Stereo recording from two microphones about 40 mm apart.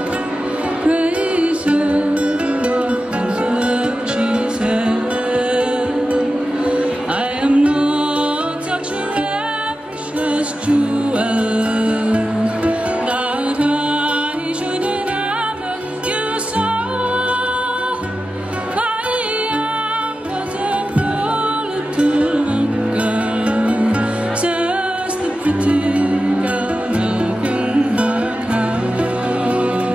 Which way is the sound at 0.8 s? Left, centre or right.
Right.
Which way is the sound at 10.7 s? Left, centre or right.
Right.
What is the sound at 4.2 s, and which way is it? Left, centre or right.
Music, right.